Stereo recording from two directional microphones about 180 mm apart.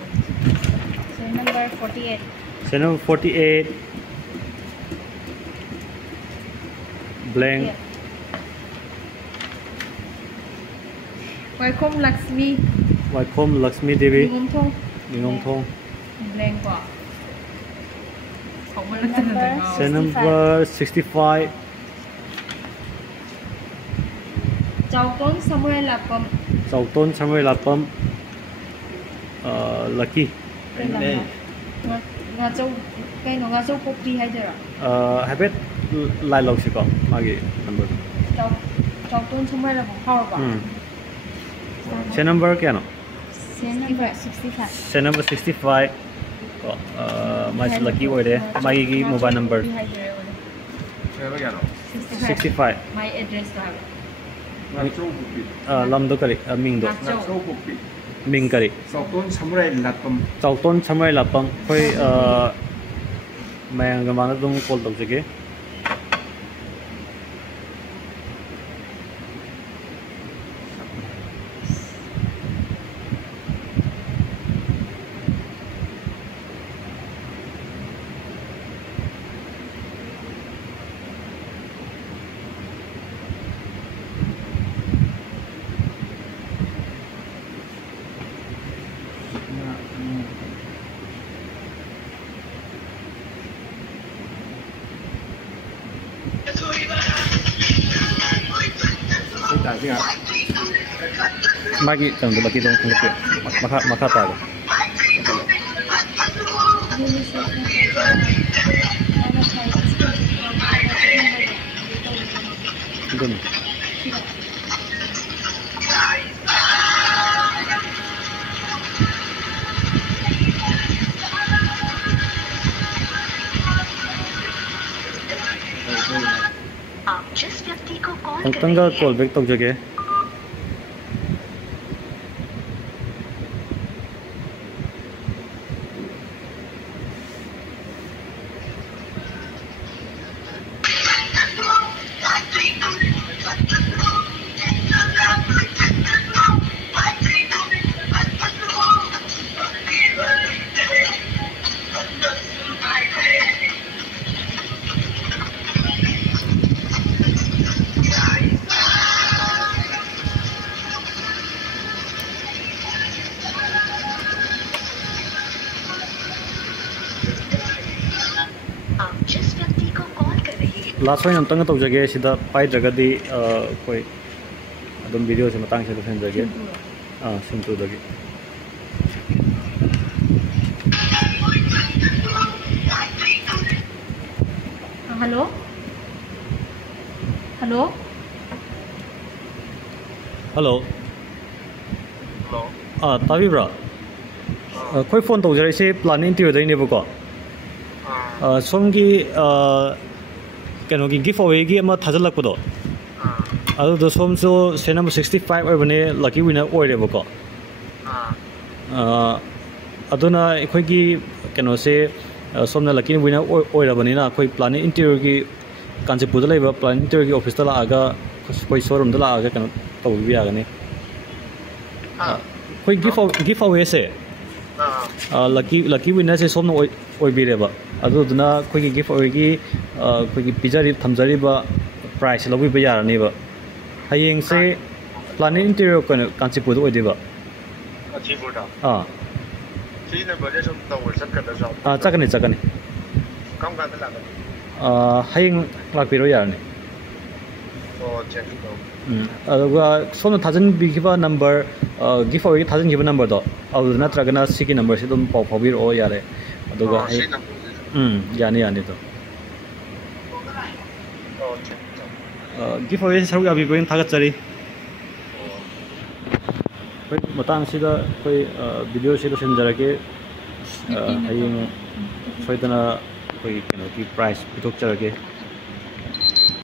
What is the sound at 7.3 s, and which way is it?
Speech, 10° right (ahead or behind).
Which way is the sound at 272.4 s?
15° right (ahead or behind).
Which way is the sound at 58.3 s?
10° right (ahead or behind).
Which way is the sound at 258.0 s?
25° right (ahead or behind).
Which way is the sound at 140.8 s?
Centre (ahead or behind).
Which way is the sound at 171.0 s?
20° right (ahead or behind).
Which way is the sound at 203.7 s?
40° right (ahead or behind).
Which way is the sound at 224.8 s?
15° right (ahead or behind).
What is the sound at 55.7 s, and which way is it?
Speech, 15° right (ahead or behind).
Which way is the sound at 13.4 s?
15° right (ahead or behind).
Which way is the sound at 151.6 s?
5° right (ahead or behind).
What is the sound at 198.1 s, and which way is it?
Speech, 25° right (ahead or behind).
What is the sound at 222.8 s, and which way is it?
Speech, 25° right (ahead or behind).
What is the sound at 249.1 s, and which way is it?
Speech, 20° right (ahead or behind).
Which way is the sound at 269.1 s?
15° right (ahead or behind).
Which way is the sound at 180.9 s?
10° right (ahead or behind).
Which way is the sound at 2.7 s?
10° right (ahead or behind).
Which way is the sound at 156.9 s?
20° right (ahead or behind).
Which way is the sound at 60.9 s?
10° right (ahead or behind).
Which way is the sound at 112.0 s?
10° right (ahead or behind).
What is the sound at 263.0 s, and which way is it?
Speech, 5° right (ahead or behind).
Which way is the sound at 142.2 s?
Centre (ahead or behind).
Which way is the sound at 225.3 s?
30° right (ahead or behind).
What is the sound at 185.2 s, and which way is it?
A woman's voice, 50° right (ahead or behind).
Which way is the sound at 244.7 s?
20° right (ahead or behind).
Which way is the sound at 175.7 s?
15° right (ahead or behind).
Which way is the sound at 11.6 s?
55° right (ahead or behind).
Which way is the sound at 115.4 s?
15° right (ahead or behind).